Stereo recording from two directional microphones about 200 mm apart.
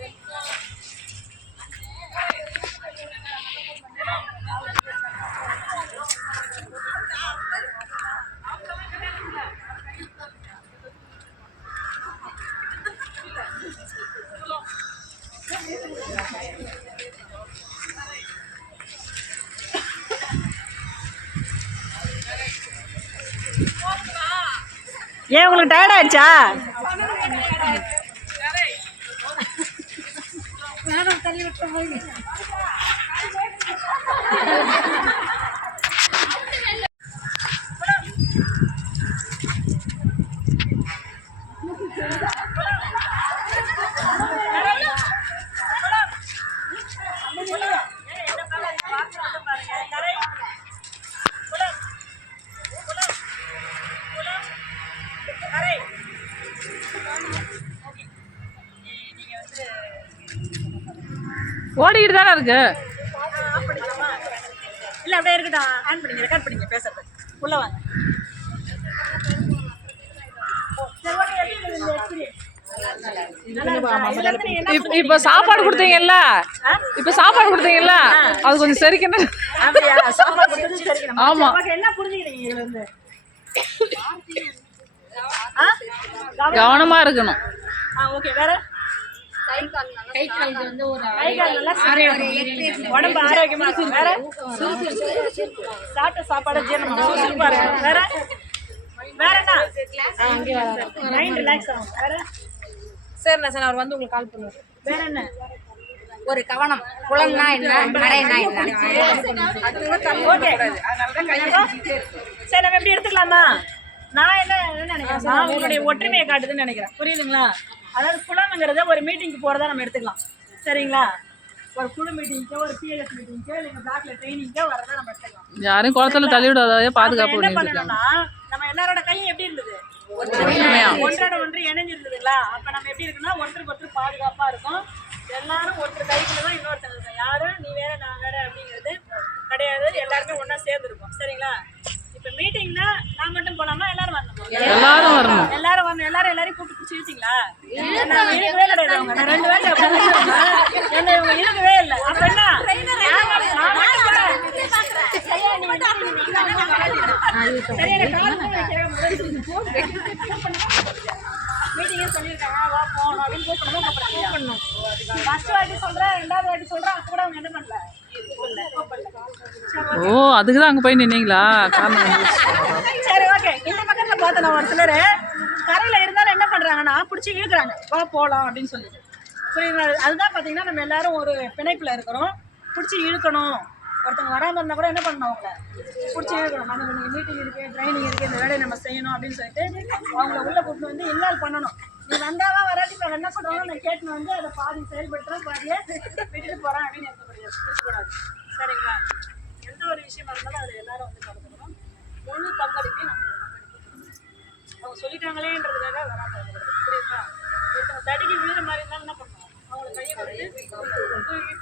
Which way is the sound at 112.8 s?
25° left (ahead or behind).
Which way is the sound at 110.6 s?
Centre (ahead or behind).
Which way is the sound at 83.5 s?
30° right (ahead or behind).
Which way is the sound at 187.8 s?
15° right (ahead or behind).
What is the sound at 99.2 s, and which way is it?
A man's voice, 10° left (ahead or behind).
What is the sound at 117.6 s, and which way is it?
A woman's voice, 15° right (ahead or behind).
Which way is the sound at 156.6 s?
50° right (ahead or behind).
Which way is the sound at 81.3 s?
10° left (ahead or behind).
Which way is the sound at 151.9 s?
5° left (ahead or behind).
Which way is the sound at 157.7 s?
45° right (ahead or behind).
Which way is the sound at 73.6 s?
Centre (ahead or behind).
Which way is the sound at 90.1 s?
55° right (ahead or behind).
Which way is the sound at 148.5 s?
20° left (ahead or behind).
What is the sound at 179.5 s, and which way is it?
A woman's voice, 5° right (ahead or behind).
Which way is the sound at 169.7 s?
10° right (ahead or behind).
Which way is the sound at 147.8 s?
Centre (ahead or behind).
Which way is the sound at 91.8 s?
55° right (ahead or behind).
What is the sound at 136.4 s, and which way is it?
A man's voice, 10° left (ahead or behind).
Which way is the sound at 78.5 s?
5° right (ahead or behind).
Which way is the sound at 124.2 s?
5° left (ahead or behind).